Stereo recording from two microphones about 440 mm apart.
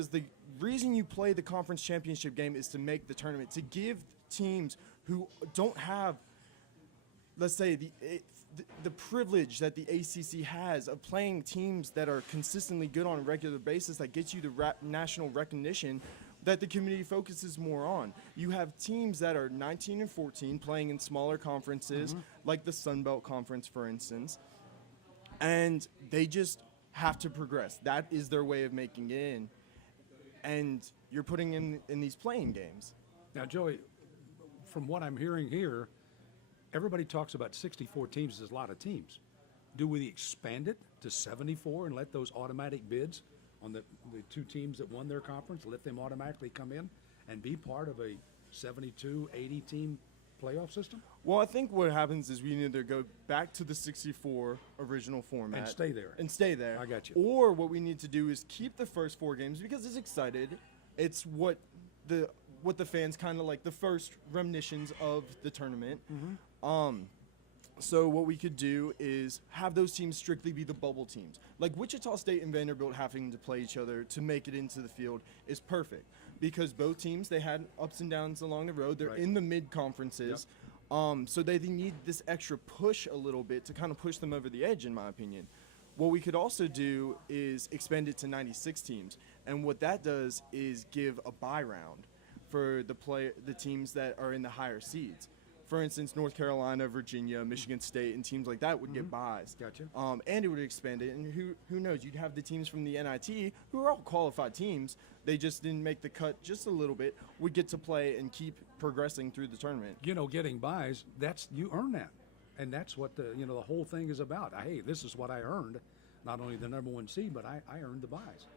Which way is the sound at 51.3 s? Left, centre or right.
Right.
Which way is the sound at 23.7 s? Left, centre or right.
Right.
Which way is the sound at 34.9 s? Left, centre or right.
Left.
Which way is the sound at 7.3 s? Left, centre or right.
Right.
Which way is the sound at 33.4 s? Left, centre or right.
Left.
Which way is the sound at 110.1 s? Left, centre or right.
Left.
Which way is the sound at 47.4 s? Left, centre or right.
Left.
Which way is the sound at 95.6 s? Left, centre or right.
Right.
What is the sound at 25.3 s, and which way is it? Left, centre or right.
A man's voice, right.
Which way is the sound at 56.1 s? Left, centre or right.
Right.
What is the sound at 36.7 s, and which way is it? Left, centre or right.
Speech, left.